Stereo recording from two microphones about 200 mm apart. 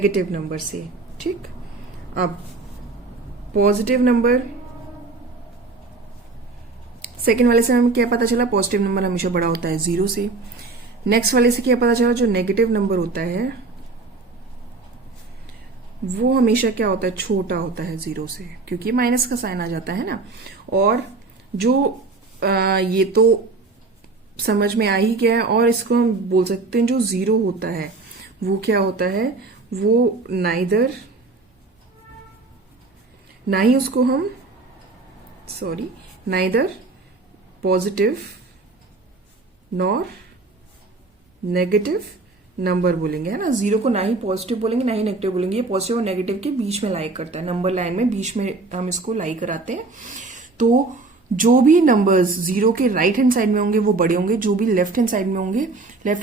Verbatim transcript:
Negative number से। ठीक, अब पॉजिटिव नंबर, सेकेंड वाले से हमें क्या पता चला, पॉजिटिव नंबर हमेशा बड़ा होता है जीरो से। नेक्स्ट वाले से क्या पता चला, जो नेगेटिव नंबर होता है वो हमेशा क्या होता है, छोटा होता है जीरो से, क्योंकि माइनस का साइन आ जाता है ना। और जो आ, ये तो समझ में आ ही गया है, और इसको हम बोल सकते हैं जो जीरो होता है वो क्या होता है, वो नाइदर, ना ही उसको हम sorry neither positive nor negative number बोलेंगे, है ना। जीरो को ना ही पॉजिटिव बोलेंगे ना ही नेगेटिव बोलेंगे, ये पॉजिटिव और नेगेटिव के बीच में लाई करता है, नंबर लाइन में बीच में हम इसको लाई कराते हैं। तो जो भी नंबर्स जीरो के राइट हैंड साइड में होंगे वो बड़े होंगे, जो भी लेफ्ट हैंड साइड में होंगे लेफ्ट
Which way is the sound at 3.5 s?
45° right (ahead or behind).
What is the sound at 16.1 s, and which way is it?
A woman's voice, 55° right (ahead or behind).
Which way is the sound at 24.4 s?
50° right (ahead or behind).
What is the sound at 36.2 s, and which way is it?
A woman's voice, 50° right (ahead or behind).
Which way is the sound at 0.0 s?
45° right (ahead or behind).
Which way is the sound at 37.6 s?
50° right (ahead or behind).